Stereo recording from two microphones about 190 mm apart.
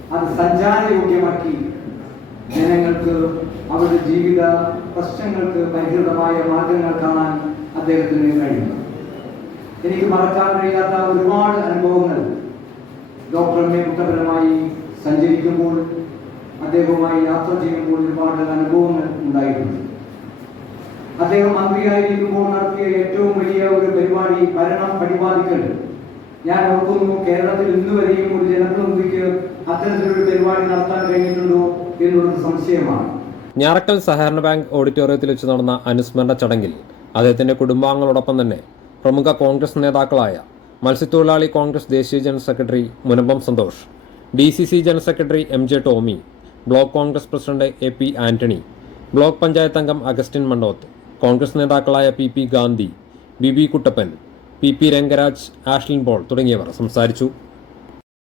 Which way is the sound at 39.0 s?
20° left (ahead or behind).